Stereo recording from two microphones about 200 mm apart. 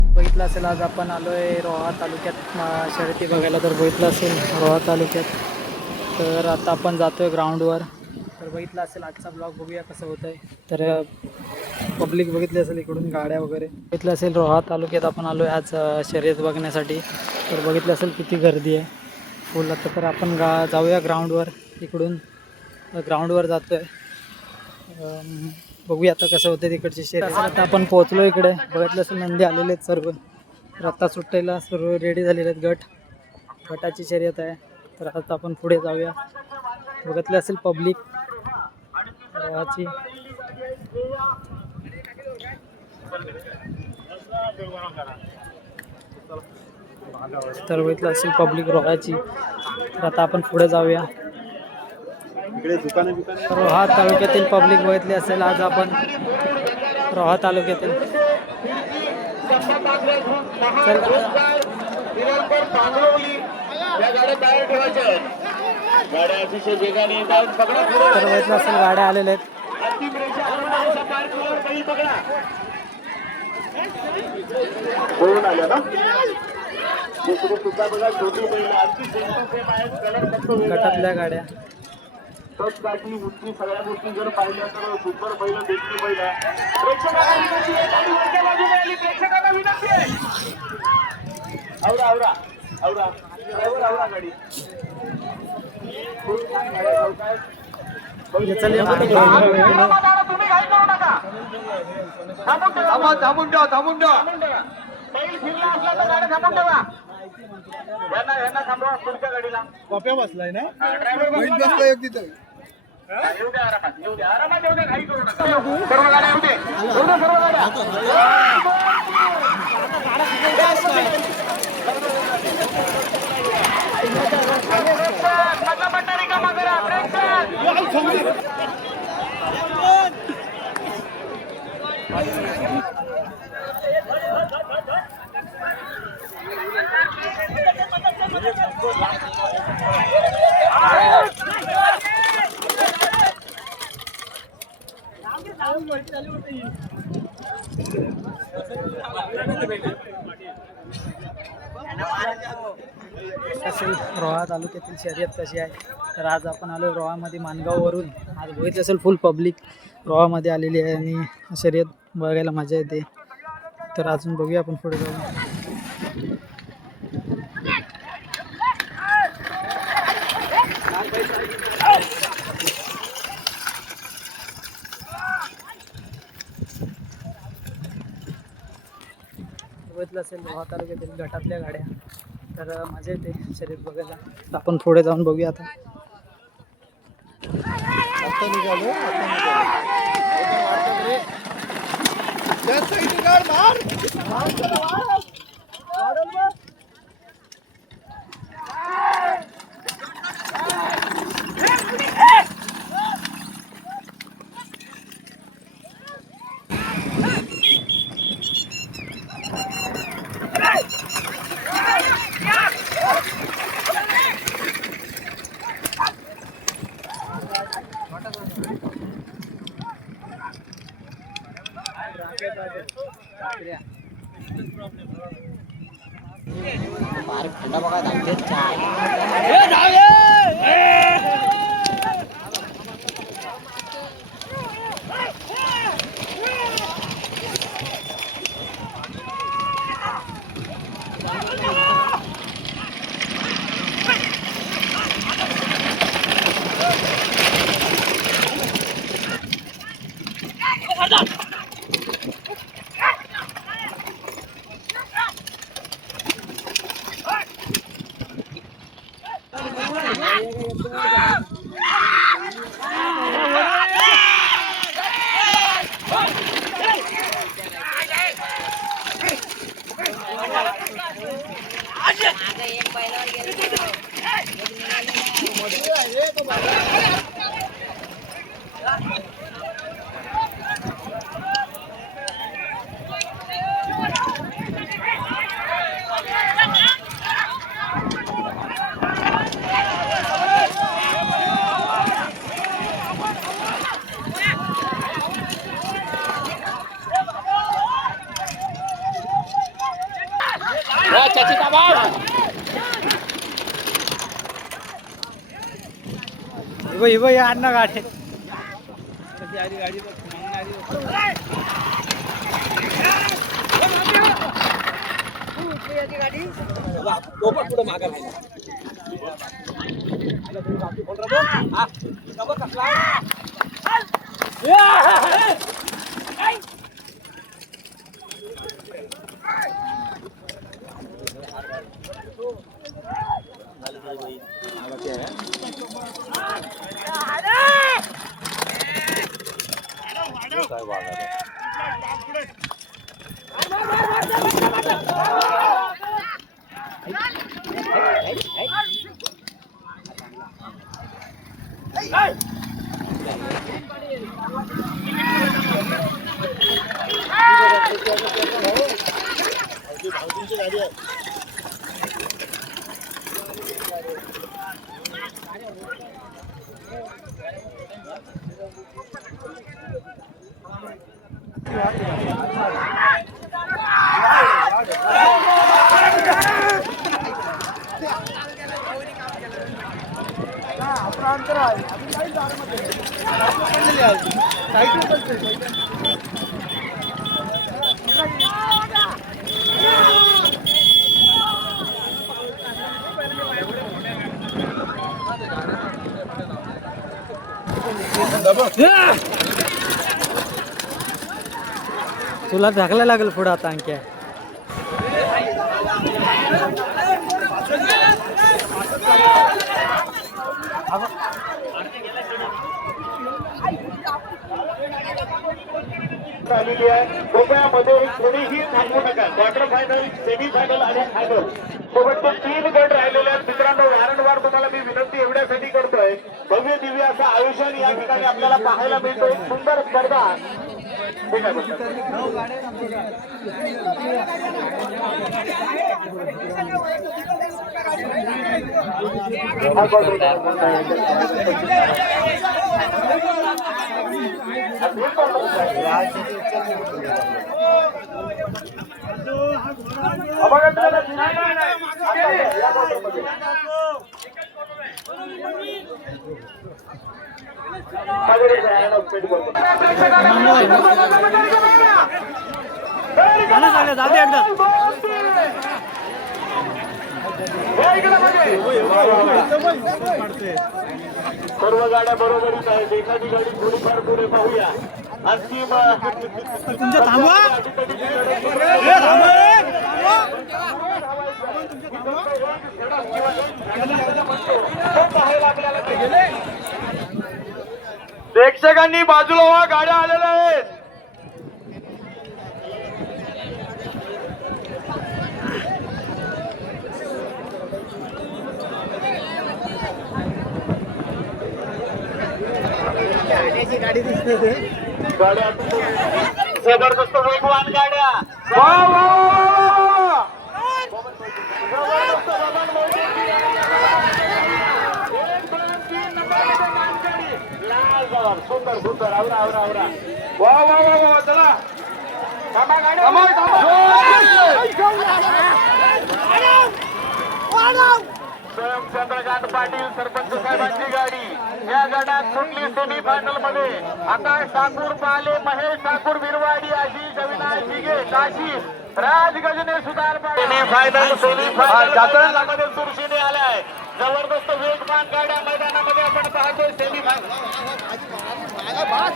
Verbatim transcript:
बघितलं असेल आज आपण आलो आहे रोहा तालुक्यात शर्यती बघायला. तर बघितलं असेल रोहा तालुक्यात. तर आता आपण जातो आहे ग्राउंडवर. तर बघितलं असेल आजचा ब्लॉग, बघूया कसं होतं आहे. तर पब्लिक बघितली असेल इकडून गाड्या वगैरे. बघितलं असेल रोहा तालुक्यात आपण आलो आहे आज शर्यत बघण्यासाठी. तर बघितलं असेल किती गर्दी आहे फुल. आता तर आपण गा जाऊया ग्राउंडवर. इकडून ग्राउंडवर जातो आहे. बघूया आता कसं होतं तिकडची शर्यत. आता आपण पोहोचलो इकडे. बघितलं असेल नंदी आलेले आहेत सर्व. रत्ता सुट्टायला सर्व रेडी झालेले आहेत. गट गटाची शर्यत आहे. तर आता आपण पुढे जाऊया. बघितलं असेल पब्लिक रोहाची. तर बघितलं असेल पब्लिक रोहाची. तर आता आपण पुढे जाऊया. रोहा तालुक्यातील पब्लिक बघितली असेल आज आपण रोहा तालुक्यातील. तर बघितलं असेल गाड्या आलेल्या आहेत. गटातल्या गाड्या साठी उंची सगळ्या गोष्टी जर पाहिल्या तर सुपर पहिलं देखील पहिला प्रेक्षकांना विनंती आहे. गाडी वरच्या बाजूने आली. प्रेक्षकांना विनंती आहे. आवरा आवरा आवरा ड्रायव्हर आवरा गाडी. खूप छान गाडी चालताय. तुम्ही घाई करू नका. थांबून थांबून ठेवा थांबून ठेवा. बैल फिरला असला तर गाडी थांबून ठेवा. यांना यांना थांबवा. पुढच्या गाडीला कॉप्या बसलाय ना. ड्रायव्हर बसला एक तिथं. येऊ द्या आरामात येऊ द्या आरामात येऊ द्या. घाई करू नका. सर्व गाड्या येऊ दे. सर्व सर्व गाड्या. मधला पट्टा रिकामा करा. असेल रोहा तालुक्यातील शर्यत कशी आहे. तर आज आपण आलो रोहामध्ये मानगाववरून. आज बघितलं असेल फुल पब्लिक रोहामध्ये आलेली आहे आणि शर्यत बघायला मजा येते. तर अजून बघूया आपण पुढे जाऊन. बघितलं असेल रोहा तालुक्यातील गटातल्या गाड्या. तर मजा येते शर्यत बघायला. आपण पुढे जाऊन बघूया आता. आता निघालो बघा धावते चार. Caci tak bang. Ibu ibu ya anak gaड़ी. Caci आरी गाड़ी तो मांगना आरी. गाड़ी. वाह, ऊपर पूरा मांगा है. बोल रहा हूँ. हाँ, नंबर कसला. तुला धाकला लागेल पुढे आता अंक्या आलेली आहे. गोव्यामध्ये थोडीही थांबू नका. क्वार्टर फायनल सेमी फायनल आणि फायनल सोबतचे तीन गट राहिलेले आहेत. मित्रांनो वारंवार तुम्हाला मी विनंती एवढ्यासाठी करतोय, भव्य दिव्य असं आयोजन या ठिकाणी आपल्याला पाहायला मिळतो. एक सुंदर स्पर्धा. सर्व गाड्या बरोबरीच आहेत. एखादी गाडी थोडीफार पुढे पाहूया. अंतिम प्रेक्षकांनी बाजूला व्हा. गाड्या आलेल्या आहेत. गाडी दिसते गाड्या जबरदस्त वेगवान गाड्या. सुंदर सुंदर आवरा आवरा आवरा. वा वा वा वा. चला थांबा गाड्या. चंद्रकांत पाटील सरपंच साहेबांची गाडी या गटात सुटली सेमी फायनल मध्ये. आकाश ठाकूर पाले, महेश ठाकूर बिरवाडी, आशिष अविनाश दिघे, काशी राज गजने सुधार सेमी फायनल सेमी फायनल मध्ये सुरशीने आलाय. जबरदस्त वेगवान गाड्या मैदानामध्ये आपण पाहतोय. Semi final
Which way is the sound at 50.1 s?
10° left (ahead or behind).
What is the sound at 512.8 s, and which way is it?
Chatter, 50° right (ahead or behind).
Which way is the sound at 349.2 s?
25° left (ahead or behind).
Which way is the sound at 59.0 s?
60° left (ahead or behind).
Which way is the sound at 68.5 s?
10° right (ahead or behind).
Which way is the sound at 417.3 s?
30° left (ahead or behind).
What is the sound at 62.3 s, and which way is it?
Speech, 60° left (ahead or behind).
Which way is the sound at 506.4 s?
Centre (ahead or behind).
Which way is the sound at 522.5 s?
30° right (ahead or behind).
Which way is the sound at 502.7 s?
55° right (ahead or behind).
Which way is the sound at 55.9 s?
50° left (ahead or behind).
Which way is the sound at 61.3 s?
60° left (ahead or behind).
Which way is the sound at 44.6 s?
10° left (ahead or behind).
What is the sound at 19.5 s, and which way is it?
Speech, 55° right (ahead or behind).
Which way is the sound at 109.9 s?
40° right (ahead or behind).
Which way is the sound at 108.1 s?
15° right (ahead or behind).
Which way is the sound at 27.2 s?
5° right (ahead or behind).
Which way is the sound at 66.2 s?
35° left (ahead or behind).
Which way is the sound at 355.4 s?
60° right (ahead or behind).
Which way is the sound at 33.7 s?
15° left (ahead or behind).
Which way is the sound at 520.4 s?
50° right (ahead or behind).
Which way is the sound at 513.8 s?
55° right (ahead or behind).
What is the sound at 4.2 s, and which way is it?
Speech, 50° right (ahead or behind).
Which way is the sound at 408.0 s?
60° right (ahead or behind).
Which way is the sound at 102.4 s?
20° right (ahead or behind).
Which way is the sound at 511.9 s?
Centre (ahead or behind).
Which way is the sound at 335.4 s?
Centre (ahead or behind).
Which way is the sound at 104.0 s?
40° right (ahead or behind).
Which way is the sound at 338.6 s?
15° left (ahead or behind).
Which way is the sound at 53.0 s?
45° right (ahead or behind).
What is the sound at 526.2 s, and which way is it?
Run, 40° right (ahead or behind).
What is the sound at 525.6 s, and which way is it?
Run, 60° right (ahead or behind).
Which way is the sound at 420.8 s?
35° left (ahead or behind).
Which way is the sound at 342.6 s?
Centre (ahead or behind).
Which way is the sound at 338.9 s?
50° left (ahead or behind).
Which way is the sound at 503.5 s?
60° left (ahead or behind).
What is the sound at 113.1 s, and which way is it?
Speech, 55° right (ahead or behind).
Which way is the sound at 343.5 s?
25° left (ahead or behind).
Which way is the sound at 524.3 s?
25° right (ahead or behind).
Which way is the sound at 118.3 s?
5° left (ahead or behind).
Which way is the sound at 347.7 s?
50° left (ahead or behind).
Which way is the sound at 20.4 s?
Centre (ahead or behind).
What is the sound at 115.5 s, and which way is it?
A man's voice, 25° right (ahead or behind).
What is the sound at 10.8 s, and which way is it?
Speech, 10° right (ahead or behind).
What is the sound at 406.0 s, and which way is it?
Chatter, 15° left (ahead or behind).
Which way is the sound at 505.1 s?
30° right (ahead or behind).